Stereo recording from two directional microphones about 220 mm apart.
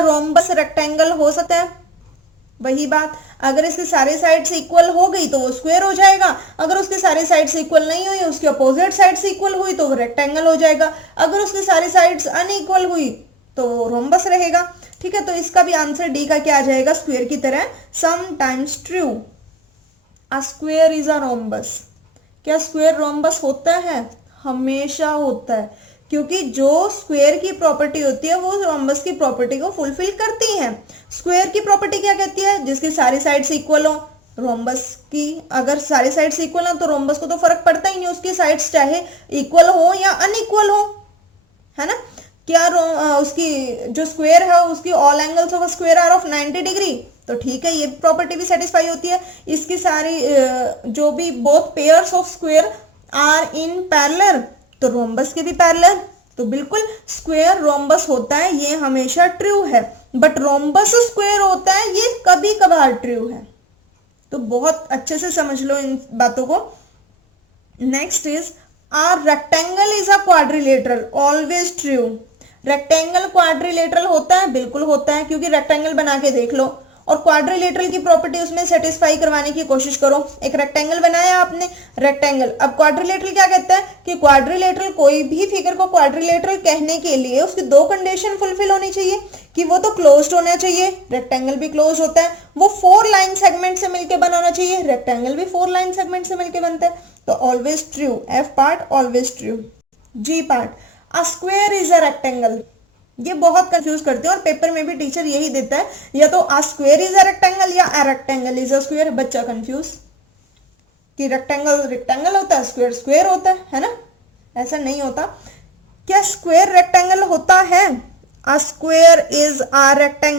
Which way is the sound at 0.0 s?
25° right (ahead or behind).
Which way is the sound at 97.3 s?
25° right (ahead or behind).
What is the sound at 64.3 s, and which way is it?
A woman's voice, 25° right (ahead or behind).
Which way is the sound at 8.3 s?
20° right (ahead or behind).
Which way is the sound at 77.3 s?
Centre (ahead or behind).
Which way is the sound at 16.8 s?
20° right (ahead or behind).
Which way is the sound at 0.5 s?
5° right (ahead or behind).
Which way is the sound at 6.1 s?
25° right (ahead or behind).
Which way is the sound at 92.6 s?
20° right (ahead or behind).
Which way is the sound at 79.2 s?
5° right (ahead or behind).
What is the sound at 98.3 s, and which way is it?
A woman's voice, 5° right (ahead or behind).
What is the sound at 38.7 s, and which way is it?
A woman's voice, centre (ahead or behind).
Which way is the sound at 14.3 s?
5° right (ahead or behind).